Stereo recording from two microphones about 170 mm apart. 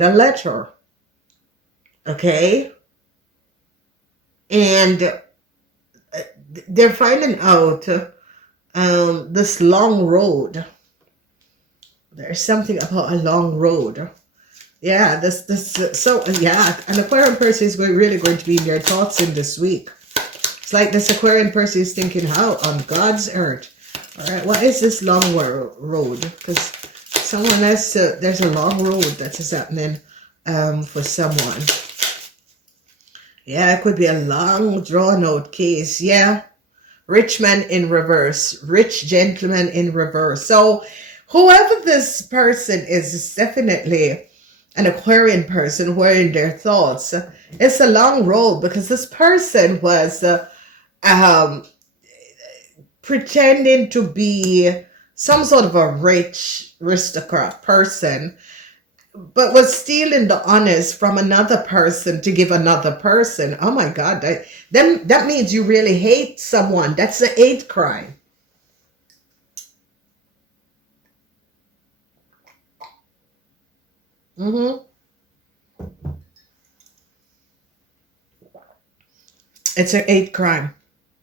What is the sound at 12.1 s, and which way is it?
Speech, 45° right (ahead or behind).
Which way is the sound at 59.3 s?
45° right (ahead or behind).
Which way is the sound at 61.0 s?
45° right (ahead or behind).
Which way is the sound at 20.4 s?
40° right (ahead or behind).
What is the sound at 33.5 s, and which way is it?
Speech, 45° right (ahead or behind).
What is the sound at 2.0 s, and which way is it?
Speech, 40° right (ahead or behind).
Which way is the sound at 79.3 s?
50° right (ahead or behind).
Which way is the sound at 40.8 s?
50° right (ahead or behind).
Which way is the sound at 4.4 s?
40° right (ahead or behind).